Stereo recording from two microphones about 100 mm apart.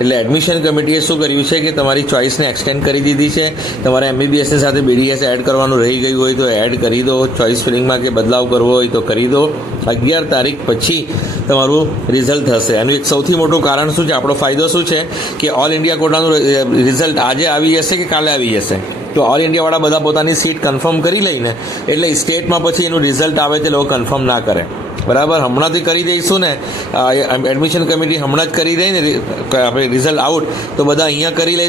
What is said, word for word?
એટલે એડમિશન કમિટીએ શું કર્યું છે કે તમારી ચોઇસને એક્સટેન્ડ કરી દીધી છે. તમારે એમબીબીએસની સાથે બીડીએસ એડ કરવાનું રહી ગયું હોય તો એડ કરી દો. ચોઇસ ફિલિંગમાં કે બદલાવ કરવો હોય તો કરી દો. અગિયાર તારીખ પછી તમારું રિઝલ્ટ થશે. આનું એક સૌથી મોટું કારણ શું છે, આપણો ફાયદો શું છે કે ઓલ ઇન્ડિયા કોટાનું રિઝલ્ટ આજે આવી જશે કે કાલે આવી જશે. તો ઓલ ઇન્ડિયાવાળા બધા પોતાની સીટ કન્ફર્મ કરી લઈને, એટલે સ્ટેટમાં પછી એનું રિઝલ્ટ આવે તે લોકો કન્ફર્મ ના કરે. બરાબર, હમણાંથી કરી દઈશું ને, એડમિશન કમિટી હમણાં જ કરી દે ને આપણે રિઝલ્ટ આઉટ, તો બધા અહીંયા કરી લે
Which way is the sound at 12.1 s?
55° left (ahead or behind).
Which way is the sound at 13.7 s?
45° left (ahead or behind).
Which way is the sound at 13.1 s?
35° left (ahead or behind).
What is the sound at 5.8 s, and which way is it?
Speech, 45° left (ahead or behind).